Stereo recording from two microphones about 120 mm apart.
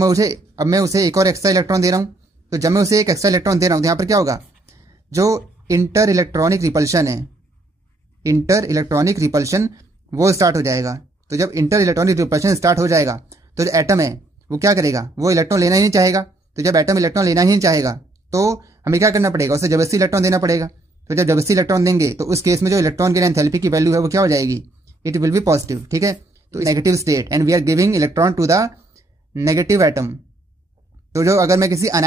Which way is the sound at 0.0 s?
30° right (ahead or behind).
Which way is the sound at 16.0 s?
25° right (ahead or behind).